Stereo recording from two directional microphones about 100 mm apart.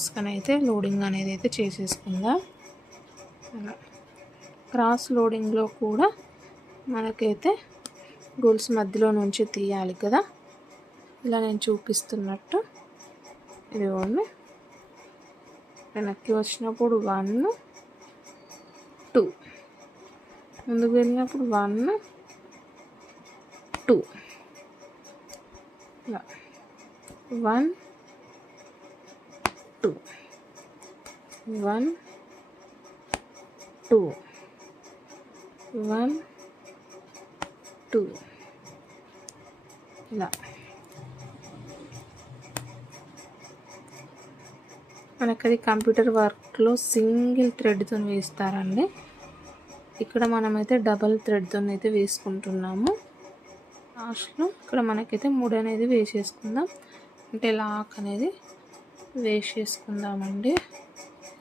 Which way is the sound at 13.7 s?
15° right (ahead or behind).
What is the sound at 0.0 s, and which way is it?
Speech, centre (ahead or behind).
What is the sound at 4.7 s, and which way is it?
Speech, centre (ahead or behind).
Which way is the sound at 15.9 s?
15° right (ahead or behind).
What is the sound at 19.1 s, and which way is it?
Speech, 10° right (ahead or behind).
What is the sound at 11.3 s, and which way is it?
A woman's voice, 45° right (ahead or behind).